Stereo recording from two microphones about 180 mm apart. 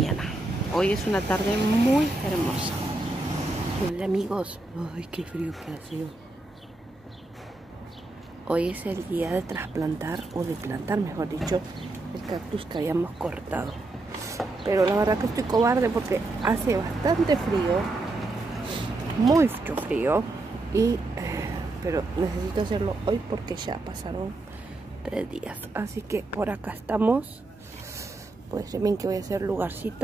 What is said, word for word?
Hoy es una tarde muy hermosa. Hola amigos, ay qué frío que ha sido. Hoy es el día de trasplantar, o de plantar mejor dicho, el cactus que habíamos cortado. Pero la verdad que estoy cobarde porque hace bastante frío, mucho frío, y, eh, pero necesito hacerlo hoy porque ya pasaron tres días. Así que por acá estamos. Pues ven que voy a hacer lugarcito.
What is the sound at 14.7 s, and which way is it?
Speech, 20° right (ahead or behind).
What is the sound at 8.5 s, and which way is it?
Speech, 5° right (ahead or behind).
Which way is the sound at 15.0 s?
20° right (ahead or behind).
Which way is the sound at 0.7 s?
5° left (ahead or behind).